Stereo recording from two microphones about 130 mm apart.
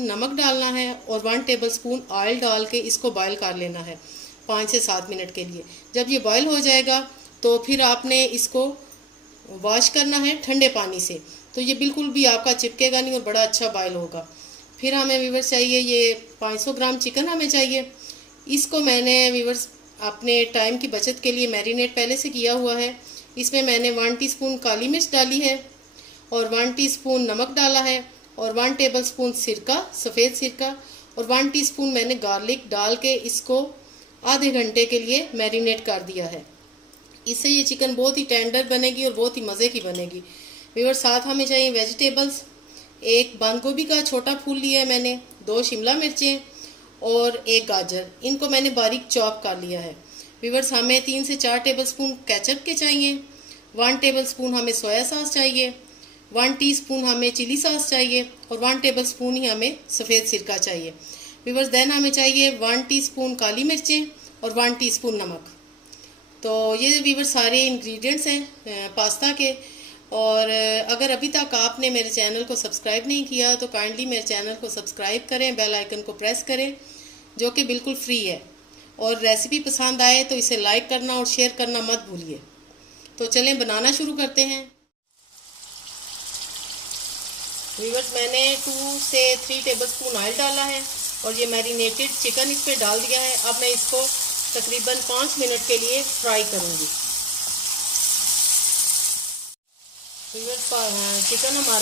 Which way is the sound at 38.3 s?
80° left.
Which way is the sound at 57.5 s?
90° left.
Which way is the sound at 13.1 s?
70° left (ahead or behind).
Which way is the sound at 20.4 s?
90° left.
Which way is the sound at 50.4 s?
90° left.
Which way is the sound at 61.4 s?
90° left.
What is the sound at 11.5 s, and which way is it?
Speech, 90° left.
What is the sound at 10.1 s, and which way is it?
A woman's voice, 65° left (ahead or behind).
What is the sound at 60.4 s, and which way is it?
Speech, 90° left.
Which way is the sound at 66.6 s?
90° left.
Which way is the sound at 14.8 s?
90° left.